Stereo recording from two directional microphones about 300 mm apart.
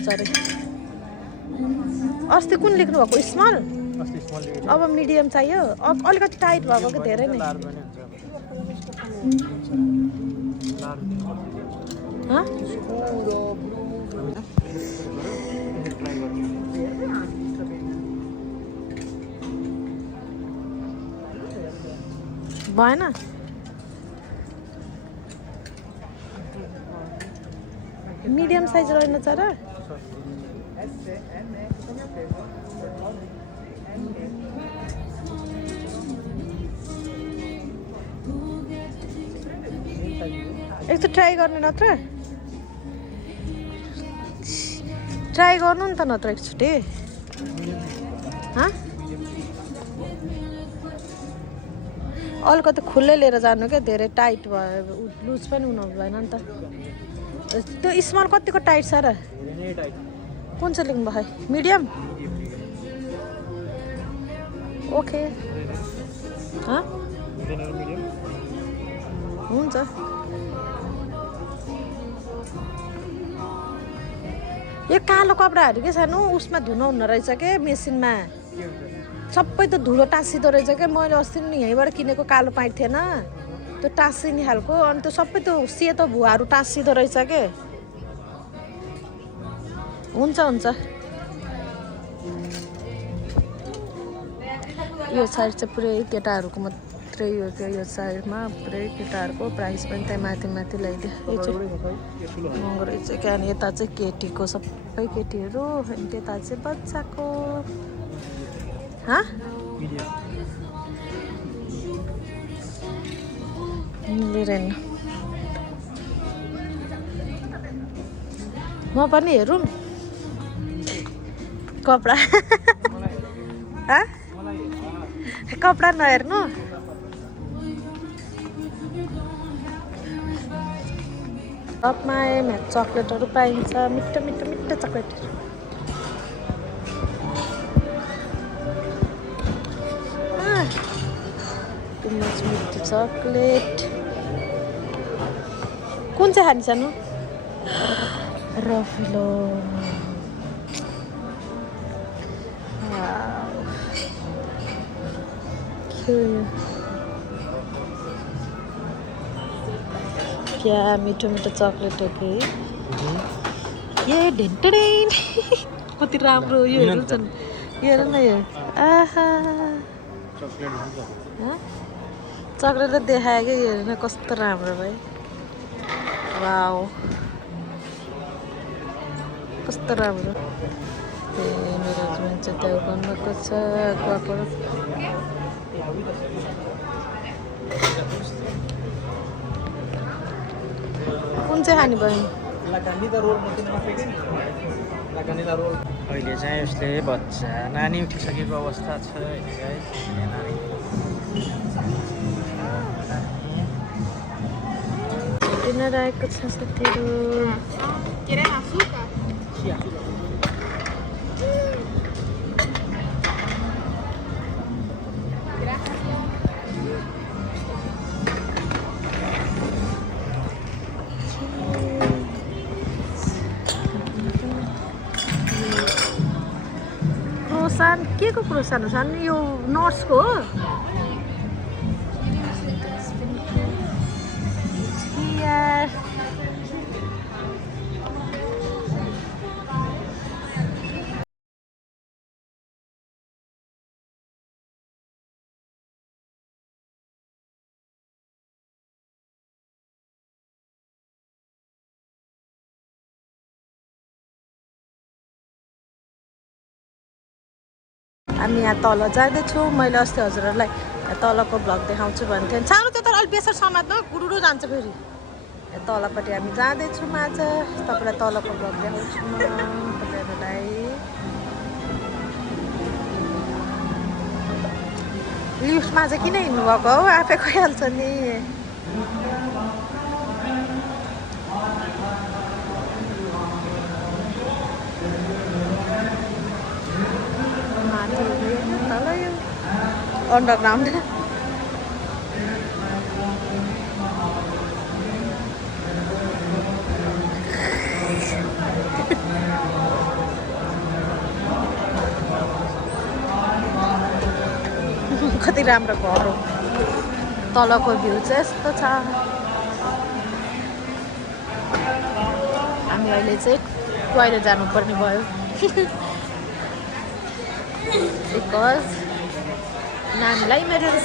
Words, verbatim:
अस्ति कुन लेख्नु भएको स्मल अब मिडियम चाहियो अलिकति टाइट भएको कि धेरै नै भएन मिडियम साइज रहेन चरा एक त ट्राई गर्ने नत्र ट्राई गर्नु नि त नत्र एकचोटि अलिकति खुल्लै लिएर जानु क्या धेरै टाइट भयो लुज पनि हुनु भएन नि त त्यो स्मल कतिको टाइट छ र कुन चाहिँ लेख्नु भयो मिडियम ओके हुन्छ यो कालो कपडाहरू के सानो उसमा धुन हुन रहेछ के मेसिनमा सबै त धुलो टाँसिदो रहेछ क्या मैले अस्ति नि यहीँबाट किनेको कालो पाइट थिएन त्यो टाँसिने खालको अनि त्यो सबै त्यो सेतो भुवाहरू टाँसिदो रहेछ के हुन्छ हुन्छ यो साइड चाहिँ पुरै केटाहरूको मात्रै यो यो साइडमा पुरै केटाहरूको प्राइस पनि त्यहाँ माथि माथि ल्याइदियो यो चाहिँ महँगो रहेछ क्या अनि यता चाहिँ केटीको सबै केटीहरू अनि त्यता चाहिँ बच्चाको मिलेन म पनि हेरौँ कपडा कपडा नहेर्नु टपमा आए चक्लेटहरू पाइन्छ मिठो मिठो मिठो चक्लेटहरू मिठो चक्लेट कुन चाहिँ खाने सानो रफिलो क्या मिठो मिठो चक्लेट हो कि ये ढेन्टडेन कति राम्रो यो हेर्नु छ यो हेर न यो आहा चक्लेट चक्लेट देखायो कि यो हेर्नु कस्तो राम्रो भयो वाव कस्तो राम्रो त्यही मेरो हस्बेन्ड चाहिँ त्यहाँ गर्नुको छ गएको कुन चाहिँ खाने बहिनी अहिले चाहिँ उसले बच्चा नानी उठिसकेको अवस्था छ डिनर आएको छ साथीहरू क्रोसान के को क्रोसान हो सान यो नट्सको हो हामी यहाँ तल जाँदैछौँ मैले अस्ति हजुरहरूलाई तलको भ्लग देखाउँछु भन्थेँ सानो त्यो तर अलिक बेसर समात्न गुरुडु जान्छ फेरि तलपट्टि हामी जाँदैछौँ आज तपाईँलाई तलको भ्लग देखाउँछु म तपाईँहरूलाई लिफ्टमा चाहिँ किन हिँड्नु भएको हौ आफै गइहाल्छ नि अन्डरग्राउन्ड कति राम्रो घर हो तलको भ्यू चाहिँ यस्तो छ हामी अहिले चाहिँ टोइलेट जानुपर्ने भयो बिकज नानीलाई इमर्जेन्सी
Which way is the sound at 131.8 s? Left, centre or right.
Centre.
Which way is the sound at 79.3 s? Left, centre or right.
Left.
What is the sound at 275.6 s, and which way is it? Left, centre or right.
Speech, centre.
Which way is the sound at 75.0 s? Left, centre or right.
Left.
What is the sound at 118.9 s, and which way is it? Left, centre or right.
A woman's voice, centre.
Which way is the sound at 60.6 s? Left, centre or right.
Centre.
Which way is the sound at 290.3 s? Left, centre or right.
Centre.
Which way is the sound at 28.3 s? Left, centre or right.
Left.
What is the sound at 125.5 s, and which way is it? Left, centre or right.
Speech, centre.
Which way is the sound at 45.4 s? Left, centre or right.
Centre.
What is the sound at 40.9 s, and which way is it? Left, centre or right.
Speech, left.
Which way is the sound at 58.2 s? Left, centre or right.
Left.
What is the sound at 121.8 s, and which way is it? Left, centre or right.
A woman's voice, centre.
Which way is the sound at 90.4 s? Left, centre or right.
Centre.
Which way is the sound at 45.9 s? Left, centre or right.
Centre.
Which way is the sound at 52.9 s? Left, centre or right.
Left.